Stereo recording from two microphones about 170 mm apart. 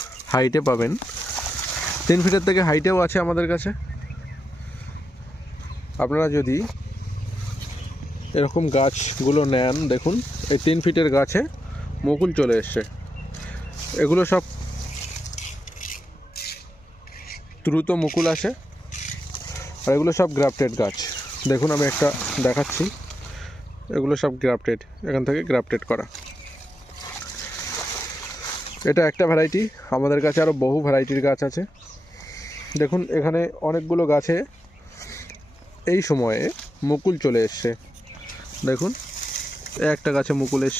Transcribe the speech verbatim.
হাইটে পাবেন, তিন ফিটের থেকে হাইটেও আছে আমাদের কাছে। আপনারা যদি এরকম গাছগুলো নেন, দেখুন এই তিন ফিটের গাছে মুকুল চলে এসছে। এগুলো সব দ্রুত মুকুল আসে, আর এগুলো সব গ্রাফটেড গাছ। দেখুন আমি একটা দেখাচ্ছি, এগুলো সব গ্রাফটেড, এখান থেকে গ্রাফটেড করা। এটা একটা ভ্যারাইটি, আমাদের কাছে আরও বহু ভ্যারাইটির গাছ আছে। দেখুন এখানে অনেকগুলো গাছে এই সময়ে মুকুল চলে এসছে। দেখুন একটা গাছে মুকুল এসছে।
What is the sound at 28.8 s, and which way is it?
Speech, 20° left (ahead or behind).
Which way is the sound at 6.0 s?
10° left (ahead or behind).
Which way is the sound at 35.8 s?
20° left (ahead or behind).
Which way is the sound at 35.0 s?
15° left (ahead or behind).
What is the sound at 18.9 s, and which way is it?
Scrape, 45° left (ahead or behind).